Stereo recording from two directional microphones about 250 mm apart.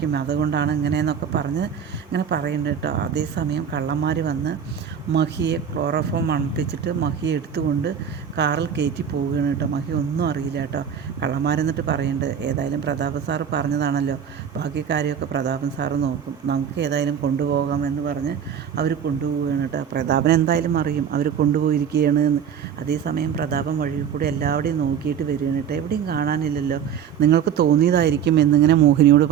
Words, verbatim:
അതുകൊണ്ടാണ് ഇങ്ങനെയെന്നൊക്കെ പറഞ്ഞ് ഇങ്ങനെ പറയുന്നുണ്ട് കേട്ടോ. അതേസമയം കള്ളന്മാർ വന്ന് മഹിയെ ക്ലോറോഫോം മണപ്പിച്ചിട്ട് മഹിയെ എടുത്തുകൊണ്ട് കാറിൽ കയറ്റി പോവുകയാണ് കേട്ടോ. മഹി ഒന്നും അറിയില്ല കേട്ടോ. കള്ളന്മാരെന്നിട്ട് പറയുന്നുണ്ട്, ഏതായാലും പ്രതാപൻ സാറ് പറഞ്ഞതാണല്ലോ, ബാക്കി കാര്യമൊക്കെ പ്രതാപൻ സാറ് നോക്കും, നമുക്ക് ഏതായാലും കൊണ്ടുപോകാമെന്ന് പറഞ്ഞ് അവർ കൊണ്ടുപോവുകയാണ് കേട്ടോ. പ്രതാപൻ എന്തായാലും അറിയും അവർ കൊണ്ടുപോയിരിക്കുകയാണ് എന്ന്. അതേസമയം പ്രതാപൻ വഴിയിൽ കൂടി എല്ലാവരുടെയും നോക്കിയിട്ട് വരികയാണ് കേട്ടോ. എവിടെയും കാണാനില്ലല്ലോ, നിങ്ങൾക്ക് തോന്നിയതായിരിക്കും എന്നിങ്ങനെ മോഹിനിയോട്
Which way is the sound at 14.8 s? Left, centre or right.
Right.